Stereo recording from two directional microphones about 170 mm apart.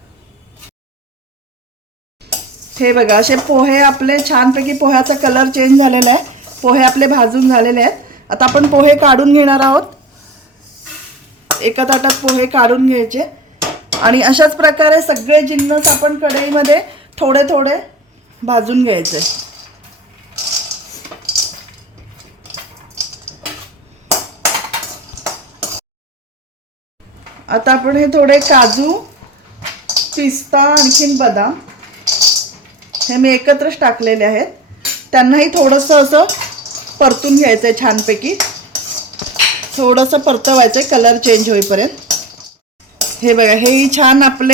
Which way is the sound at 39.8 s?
40° right (ahead or behind).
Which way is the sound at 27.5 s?
65° right (ahead or behind).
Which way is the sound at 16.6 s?
30° right (ahead or behind).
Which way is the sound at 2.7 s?
65° right (ahead or behind).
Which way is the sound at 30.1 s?
70° right (ahead or behind).